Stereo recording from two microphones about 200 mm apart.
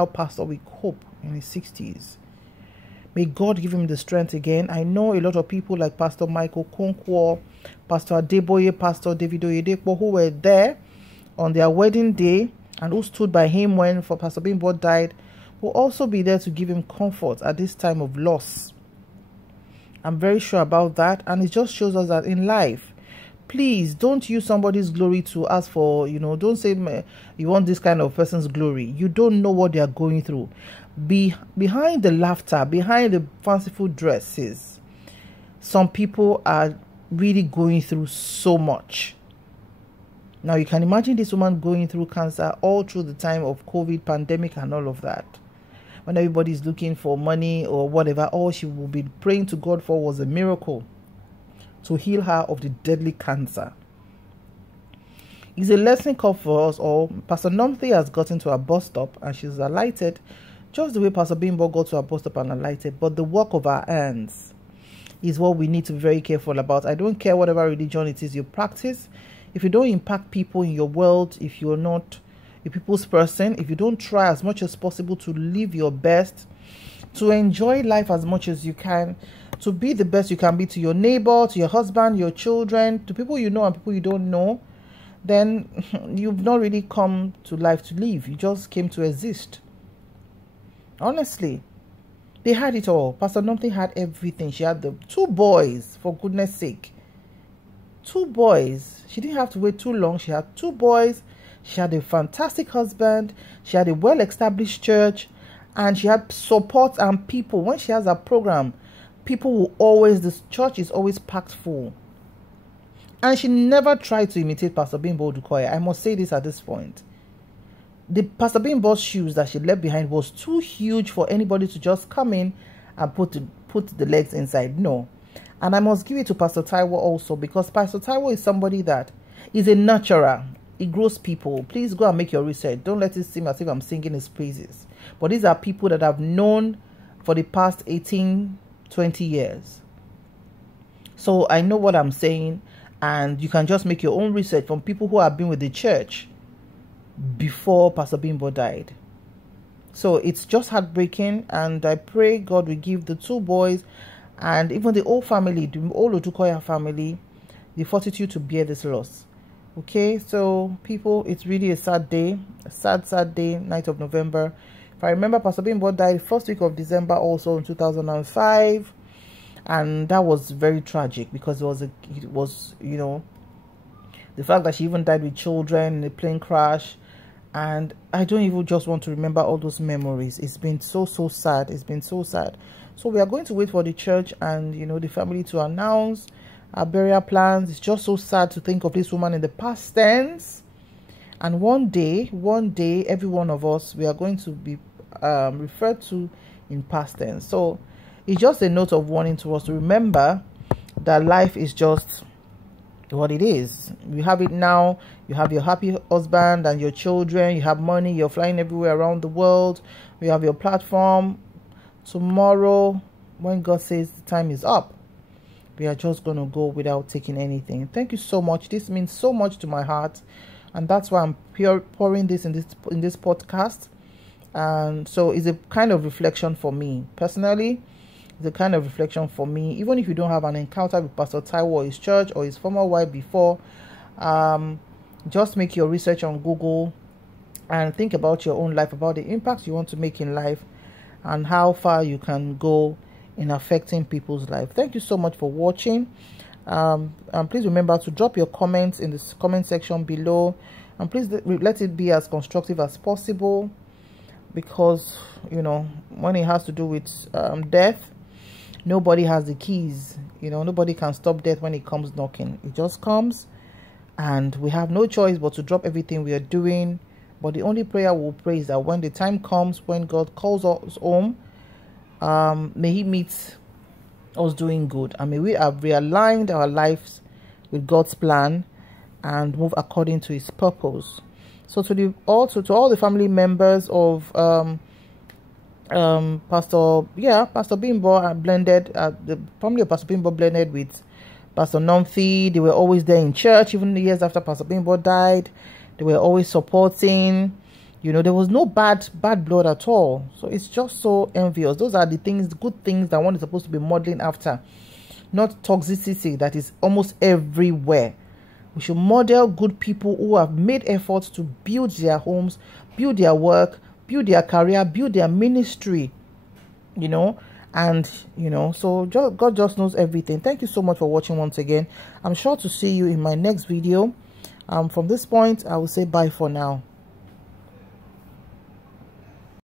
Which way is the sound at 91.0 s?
10° left (ahead or behind).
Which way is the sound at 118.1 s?
10° left (ahead or behind).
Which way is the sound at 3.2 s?
5° left (ahead or behind).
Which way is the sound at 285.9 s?
10° left (ahead or behind).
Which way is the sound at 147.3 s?
10° left (ahead or behind).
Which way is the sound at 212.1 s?
Centre (ahead or behind).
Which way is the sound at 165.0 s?
10° left (ahead or behind).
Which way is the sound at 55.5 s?
5° left (ahead or behind).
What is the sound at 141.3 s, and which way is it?
Speech, 5° left (ahead or behind).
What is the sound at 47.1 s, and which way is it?
Speech, centre (ahead or behind).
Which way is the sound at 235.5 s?
5° left (ahead or behind).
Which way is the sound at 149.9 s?
10° left (ahead or behind).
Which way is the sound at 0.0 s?
10° left (ahead or behind).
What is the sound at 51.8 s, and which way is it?
Speech, 10° left (ahead or behind).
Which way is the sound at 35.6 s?
5° left (ahead or behind).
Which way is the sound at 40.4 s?
5° left (ahead or behind).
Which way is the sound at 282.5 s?
10° left (ahead or behind).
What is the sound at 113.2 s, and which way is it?
Speech, centre (ahead or behind).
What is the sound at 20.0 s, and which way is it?
Speech, 10° left (ahead or behind).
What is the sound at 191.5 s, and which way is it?
Speech, 5° left (ahead or behind).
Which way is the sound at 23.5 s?
5° left (ahead or behind).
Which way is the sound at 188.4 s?
5° left (ahead or behind).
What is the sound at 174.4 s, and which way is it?
Speech, 10° left (ahead or behind).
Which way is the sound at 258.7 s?
10° left (ahead or behind).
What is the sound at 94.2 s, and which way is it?
A woman's voice, centre (ahead or behind).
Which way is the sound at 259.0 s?
5° left (ahead or behind).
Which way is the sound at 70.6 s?
5° left (ahead or behind).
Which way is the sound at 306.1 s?
5° left (ahead or behind).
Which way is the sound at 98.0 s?
5° left (ahead or behind).